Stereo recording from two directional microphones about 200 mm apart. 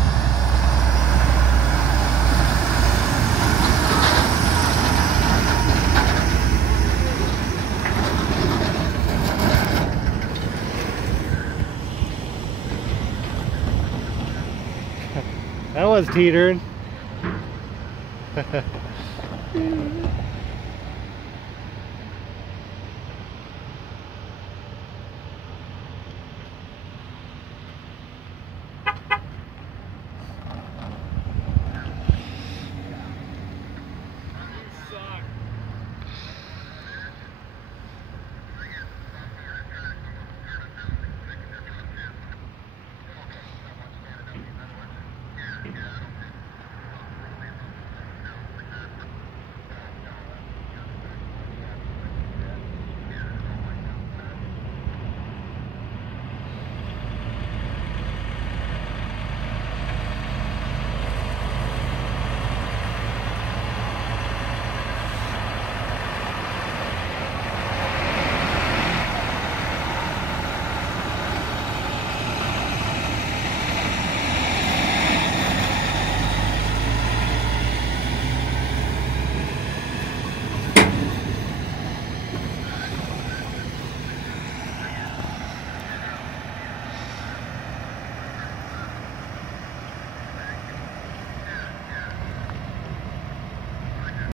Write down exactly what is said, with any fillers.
That was teetering.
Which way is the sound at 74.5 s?
60° right (ahead or behind).